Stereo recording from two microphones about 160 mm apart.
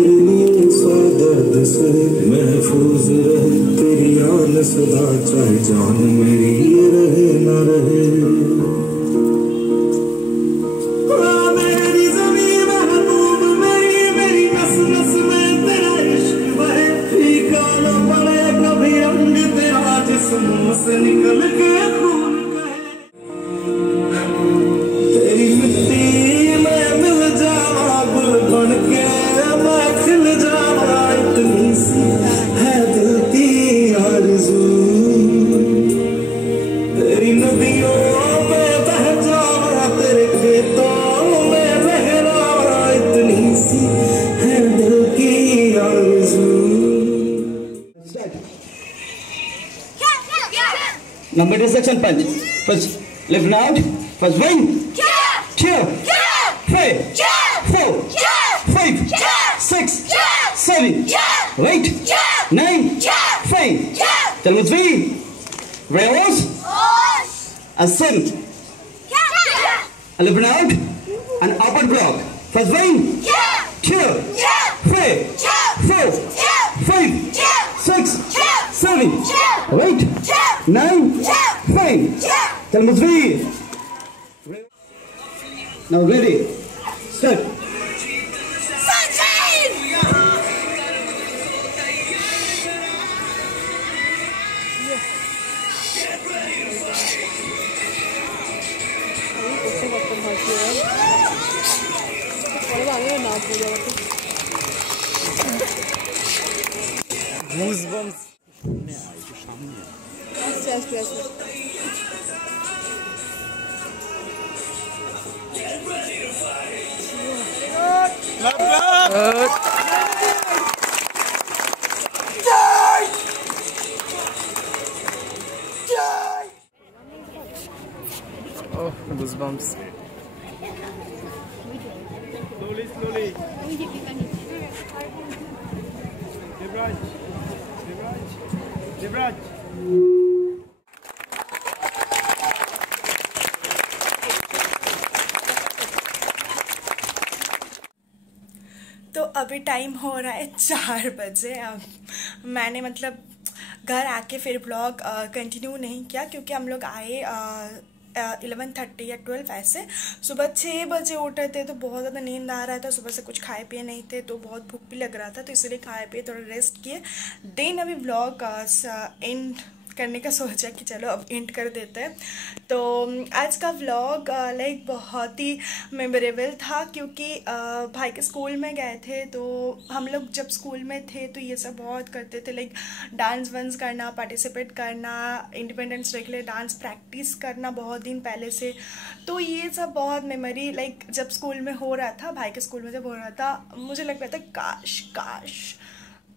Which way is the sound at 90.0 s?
65° left (ahead or behind).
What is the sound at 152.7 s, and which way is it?
A woman's voice, 5° right (ahead or behind).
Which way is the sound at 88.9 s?
10° right (ahead or behind).